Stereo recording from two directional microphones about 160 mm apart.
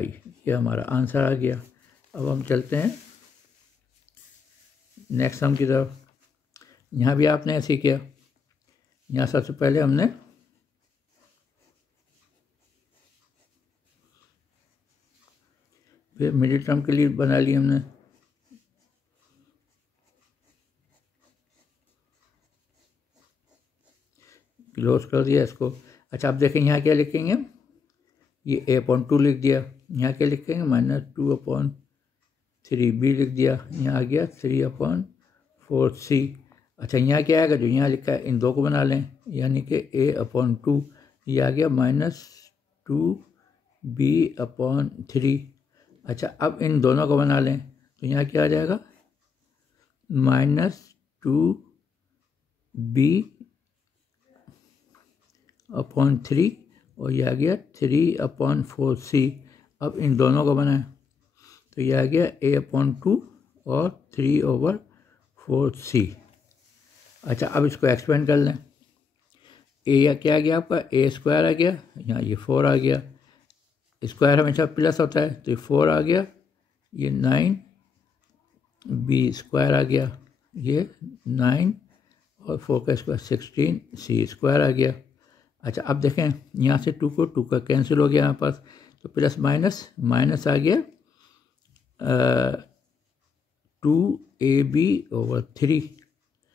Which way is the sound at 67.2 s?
15° left (ahead or behind).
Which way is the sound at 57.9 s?
20° left (ahead or behind).